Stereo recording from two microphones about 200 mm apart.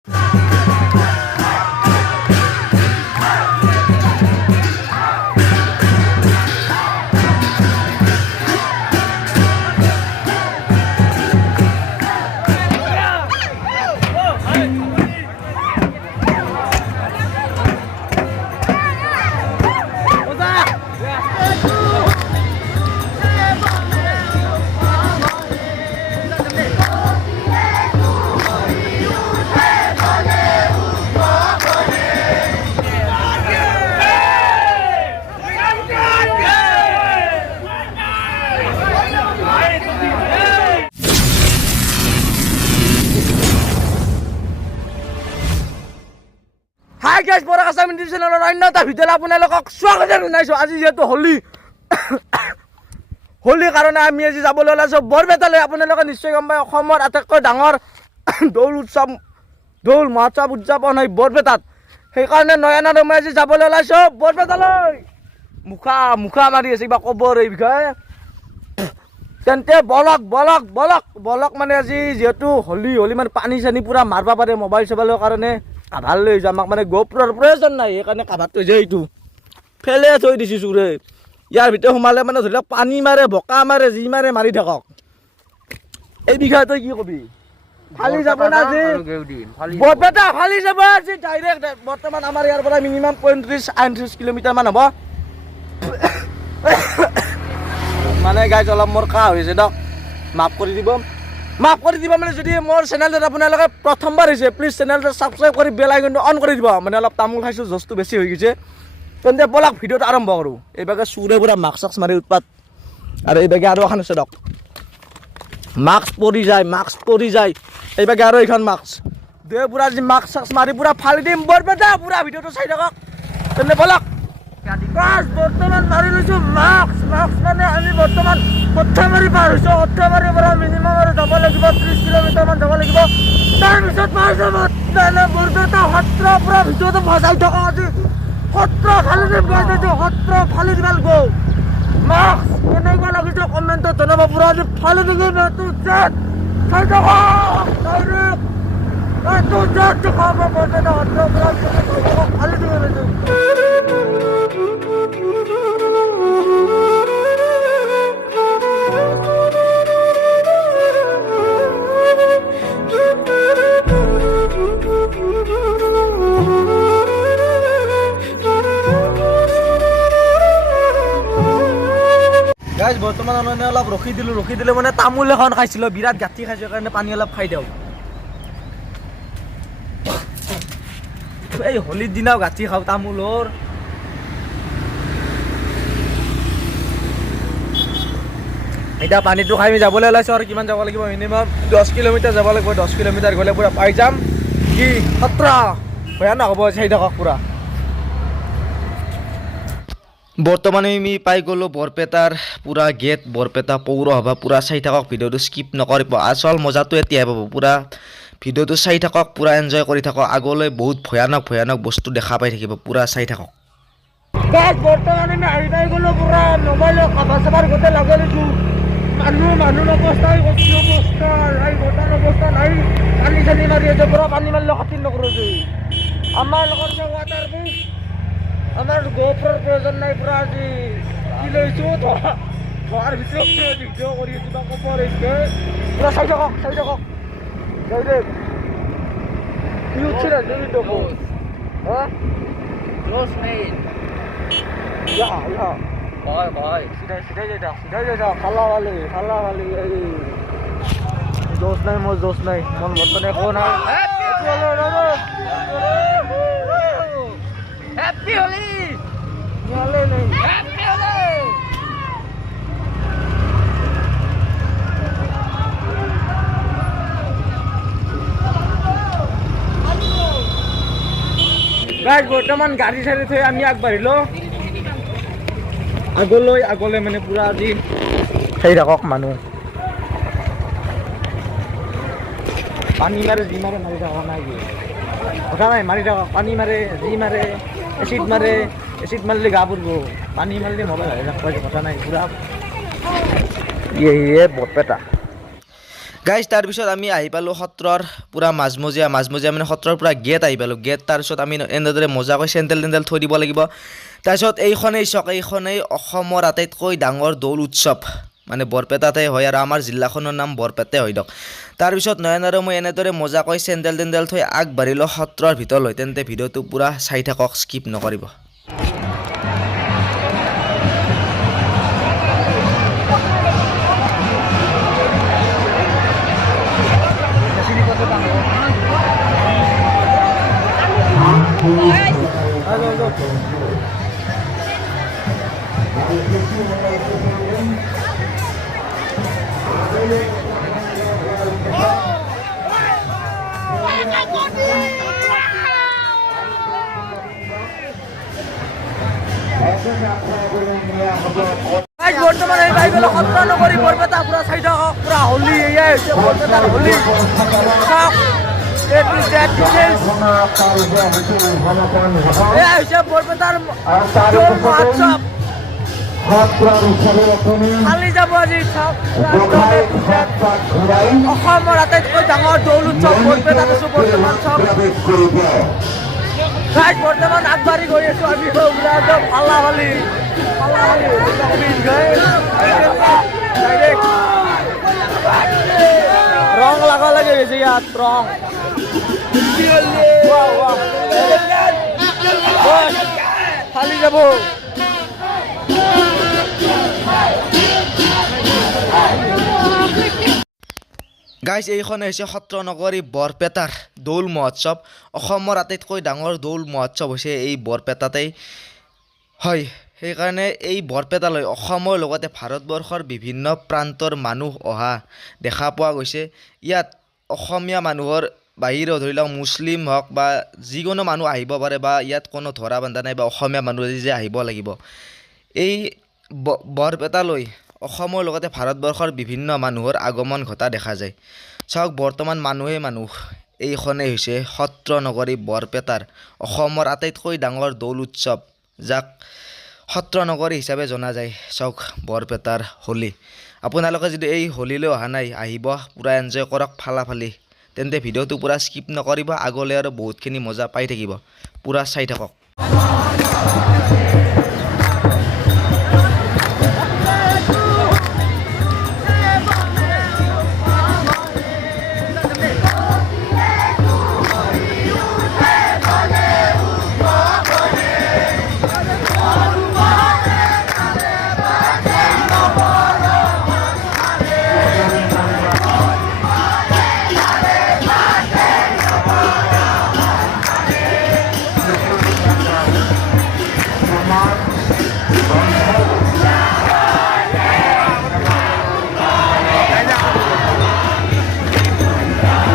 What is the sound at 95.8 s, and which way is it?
Cough, 10° right (ahead or behind).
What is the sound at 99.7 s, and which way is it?
Vehicle, 50° right (ahead or behind).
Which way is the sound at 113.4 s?
15° left (ahead or behind).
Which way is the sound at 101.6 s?
Centre (ahead or behind).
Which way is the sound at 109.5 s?
5° left (ahead or behind).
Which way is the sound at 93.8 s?
Centre (ahead or behind).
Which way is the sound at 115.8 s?
5° right (ahead or behind).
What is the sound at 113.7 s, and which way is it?
A man's voice, centre (ahead or behind).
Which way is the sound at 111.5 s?
30° right (ahead or behind).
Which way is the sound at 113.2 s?
30° left (ahead or behind).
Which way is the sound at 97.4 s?
5° left (ahead or behind).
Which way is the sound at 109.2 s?
10° right (ahead or behind).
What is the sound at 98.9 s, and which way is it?
A man's voice, centre (ahead or behind).